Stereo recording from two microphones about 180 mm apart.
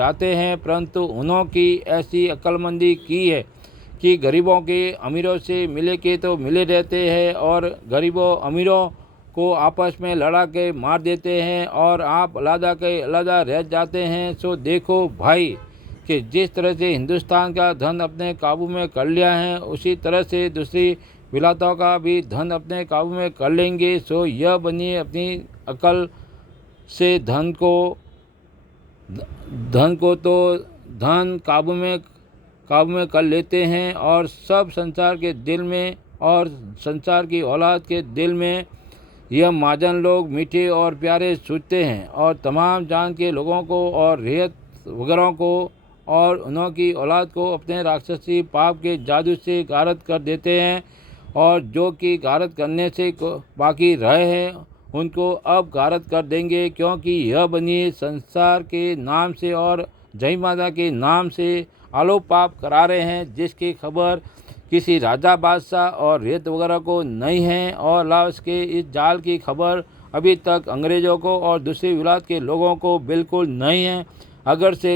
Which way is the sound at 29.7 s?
60° right (ahead or behind).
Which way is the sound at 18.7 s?
55° right (ahead or behind).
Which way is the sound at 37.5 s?
60° right (ahead or behind).